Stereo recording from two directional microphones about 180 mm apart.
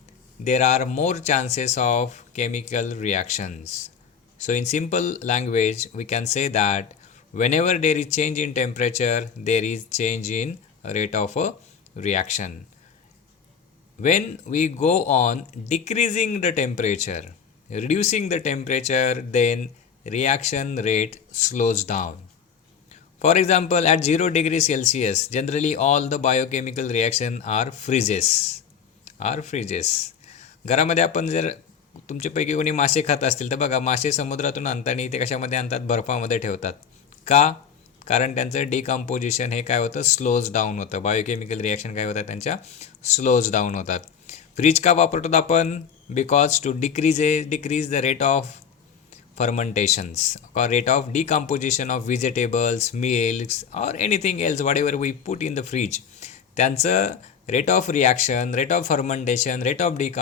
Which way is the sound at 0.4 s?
40° left (ahead or behind).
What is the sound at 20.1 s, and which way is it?
A man's voice, 40° left (ahead or behind).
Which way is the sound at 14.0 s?
40° left (ahead or behind).